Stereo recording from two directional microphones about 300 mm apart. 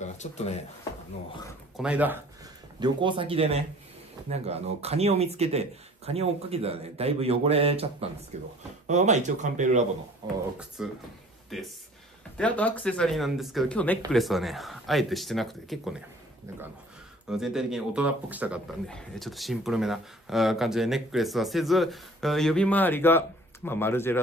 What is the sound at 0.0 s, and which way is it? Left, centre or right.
Speech, left.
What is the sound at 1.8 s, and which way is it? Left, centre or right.
Speech, centre.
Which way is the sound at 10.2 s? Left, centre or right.
Centre.